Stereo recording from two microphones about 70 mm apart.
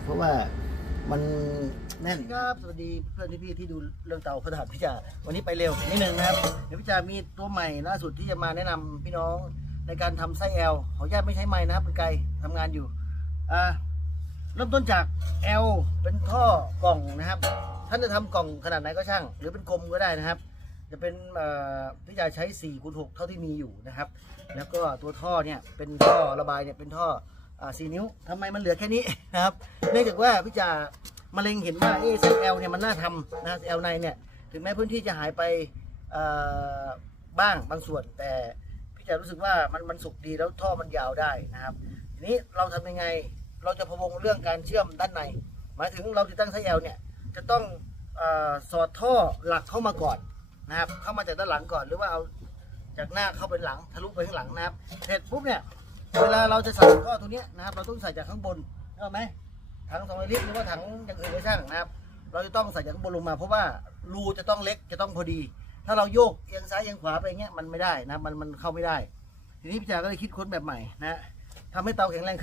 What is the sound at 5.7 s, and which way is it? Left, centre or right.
Cowbell, right.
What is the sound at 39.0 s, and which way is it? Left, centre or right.
A man's voice, left.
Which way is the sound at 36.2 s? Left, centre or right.
Left.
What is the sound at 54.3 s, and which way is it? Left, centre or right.
Speech, left.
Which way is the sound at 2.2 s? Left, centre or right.
Left.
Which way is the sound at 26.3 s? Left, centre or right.
Left.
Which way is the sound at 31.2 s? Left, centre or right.
Left.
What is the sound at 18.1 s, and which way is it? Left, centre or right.
Speech, left.